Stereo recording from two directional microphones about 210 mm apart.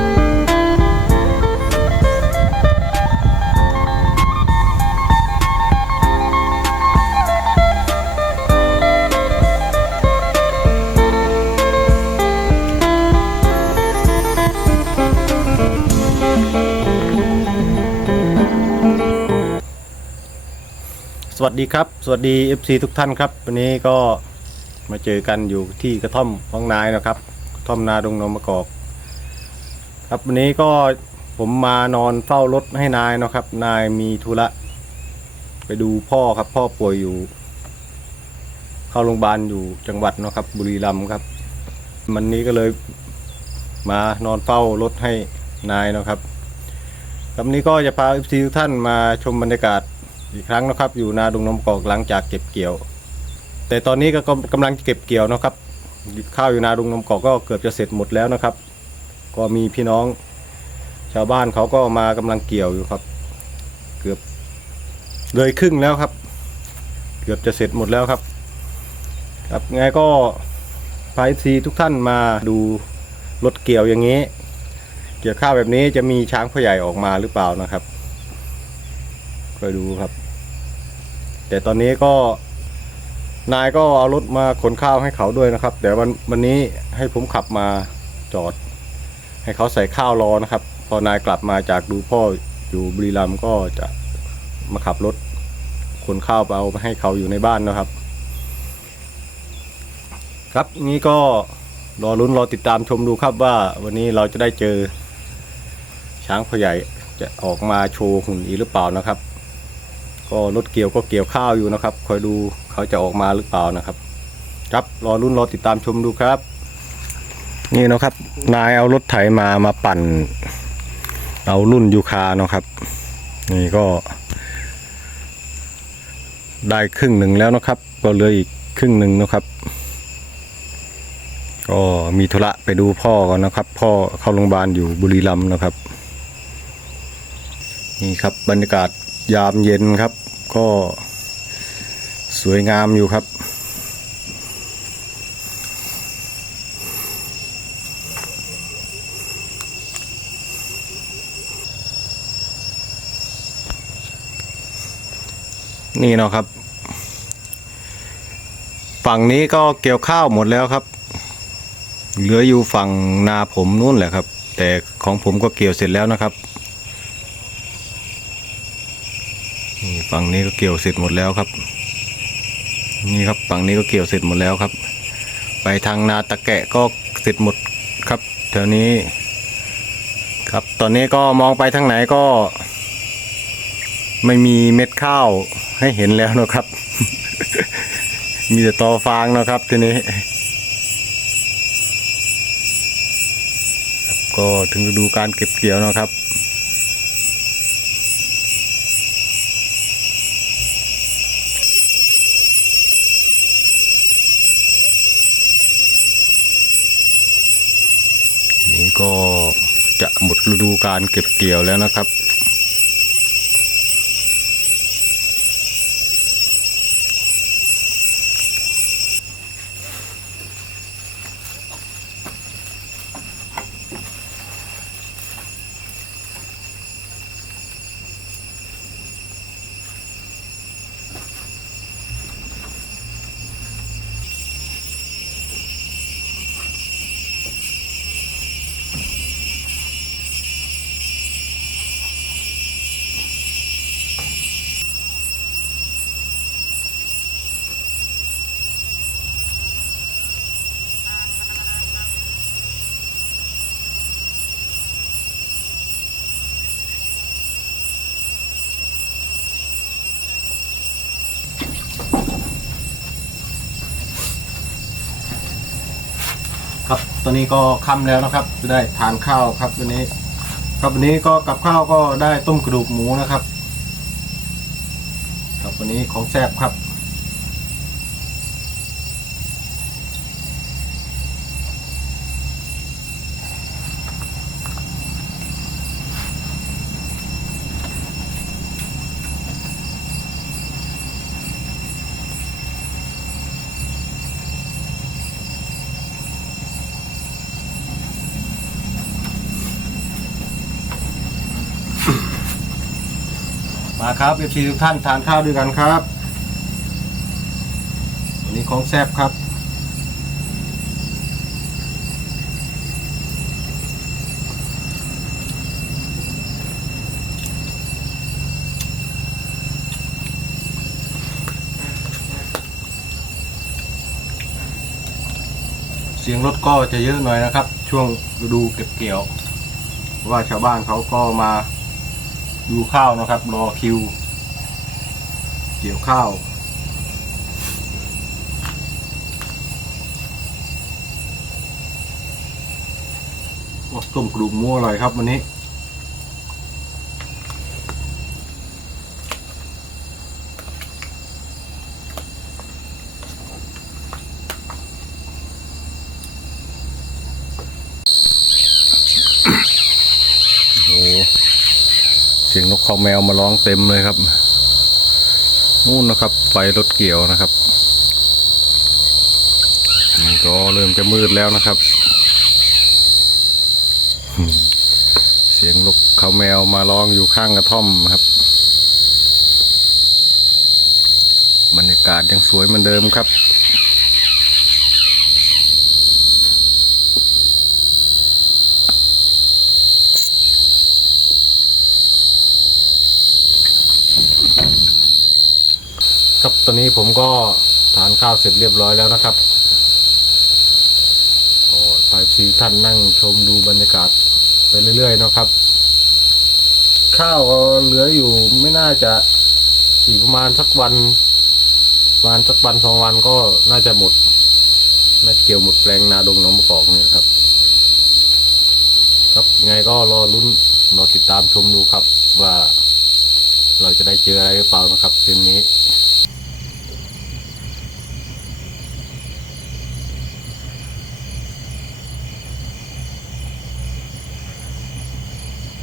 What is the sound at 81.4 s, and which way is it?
Speech, centre (ahead or behind).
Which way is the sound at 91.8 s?
Centre (ahead or behind).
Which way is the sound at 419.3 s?
Centre (ahead or behind).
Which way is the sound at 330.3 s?
Centre (ahead or behind).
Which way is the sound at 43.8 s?
Centre (ahead or behind).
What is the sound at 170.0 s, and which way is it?
Speech, centre (ahead or behind).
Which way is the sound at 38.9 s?
5° right (ahead or behind).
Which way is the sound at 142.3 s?
5° right (ahead or behind).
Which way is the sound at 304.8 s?
Centre (ahead or behind).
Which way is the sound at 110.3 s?
Centre (ahead or behind).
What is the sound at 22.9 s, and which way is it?
Speech, centre (ahead or behind).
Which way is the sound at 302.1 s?
Centre (ahead or behind).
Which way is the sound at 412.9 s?
Centre (ahead or behind).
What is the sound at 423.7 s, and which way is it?
Speech, centre (ahead or behind).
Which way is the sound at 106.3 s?
Centre (ahead or behind).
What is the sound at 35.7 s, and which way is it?
Speech, 5° right (ahead or behind).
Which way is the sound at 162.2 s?
Centre (ahead or behind).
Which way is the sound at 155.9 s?
Centre (ahead or behind).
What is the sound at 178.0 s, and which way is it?
Cricket, 10° right (ahead or behind).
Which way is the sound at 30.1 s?
5° right (ahead or behind).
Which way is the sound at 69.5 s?
Centre (ahead or behind).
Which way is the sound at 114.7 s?
Centre (ahead or behind).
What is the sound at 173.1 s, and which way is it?
Speech, 5° right (ahead or behind).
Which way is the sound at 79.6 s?
Centre (ahead or behind).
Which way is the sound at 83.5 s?
Centre (ahead or behind).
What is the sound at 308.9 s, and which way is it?
Speech, centre (ahead or behind).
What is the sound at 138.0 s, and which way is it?
Speech, 5° right (ahead or behind).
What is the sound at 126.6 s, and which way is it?
Speech, 10° right (ahead or behind).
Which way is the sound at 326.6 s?
Centre (ahead or behind).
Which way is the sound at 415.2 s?
Centre (ahead or behind).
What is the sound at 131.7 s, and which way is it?
Speech, 5° right (ahead or behind).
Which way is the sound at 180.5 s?
10° right (ahead or behind).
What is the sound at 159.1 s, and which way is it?
Speech, centre (ahead or behind).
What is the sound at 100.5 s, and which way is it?
Speech, 5° right (ahead or behind).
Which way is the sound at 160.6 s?
Centre (ahead or behind).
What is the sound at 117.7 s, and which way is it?
Speech, 15° right (ahead or behind).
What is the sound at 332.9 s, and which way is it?
Speech, centre (ahead or behind).